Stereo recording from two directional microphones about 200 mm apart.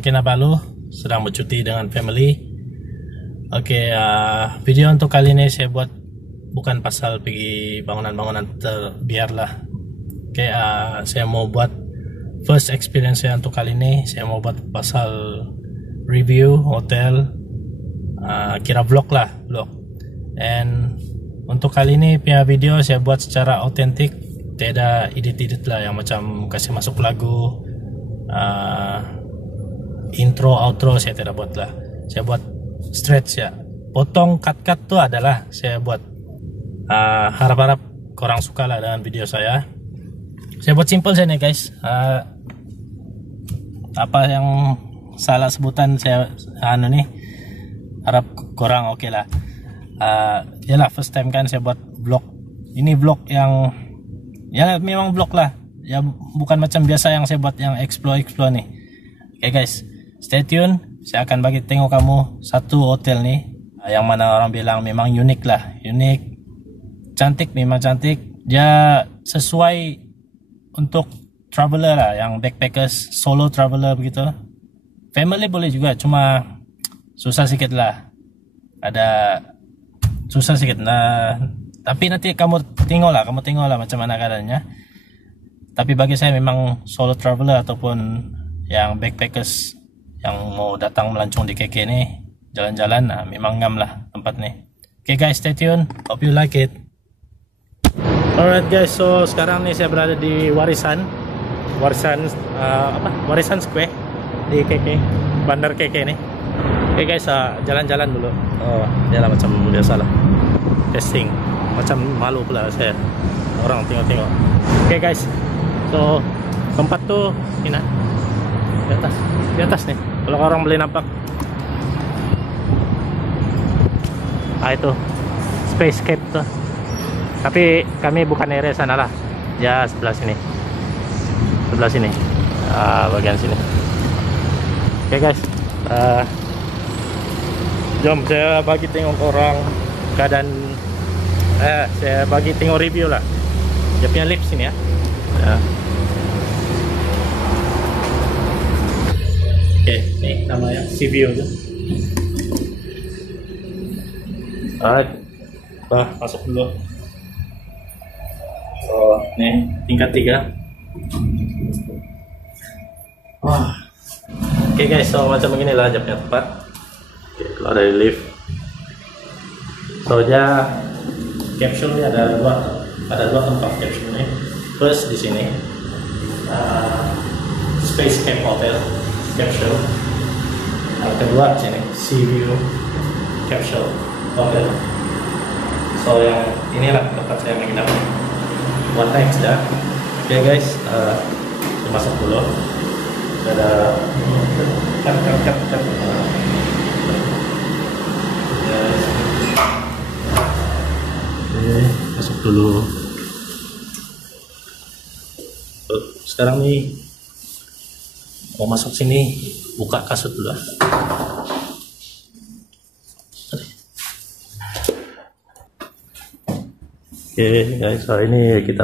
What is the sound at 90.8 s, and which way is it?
A man's voice, 15° right (ahead or behind).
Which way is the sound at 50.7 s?
10° right (ahead or behind).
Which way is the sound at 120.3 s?
10° right (ahead or behind).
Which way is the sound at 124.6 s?
5° right (ahead or behind).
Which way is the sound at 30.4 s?
10° right (ahead or behind).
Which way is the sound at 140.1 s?
10° right (ahead or behind).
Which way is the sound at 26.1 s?
10° right (ahead or behind).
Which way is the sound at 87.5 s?
10° right (ahead or behind).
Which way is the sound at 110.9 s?
15° right (ahead or behind).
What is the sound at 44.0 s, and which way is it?
Speech, 10° right (ahead or behind).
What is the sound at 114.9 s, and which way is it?
Speech, 15° right (ahead or behind).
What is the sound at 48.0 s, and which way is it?
Speech, 10° right (ahead or behind).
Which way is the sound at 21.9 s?
10° right (ahead or behind).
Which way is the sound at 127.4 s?
5° right (ahead or behind).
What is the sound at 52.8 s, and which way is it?
A man's voice, 15° right (ahead or behind).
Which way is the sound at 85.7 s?
10° right (ahead or behind).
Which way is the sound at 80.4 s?
15° right (ahead or behind).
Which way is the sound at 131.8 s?
5° right (ahead or behind).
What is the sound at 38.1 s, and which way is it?
Speech, 10° right (ahead or behind).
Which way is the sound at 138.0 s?
10° right (ahead or behind).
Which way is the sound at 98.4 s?
15° right (ahead or behind).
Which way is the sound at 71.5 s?
10° right (ahead or behind).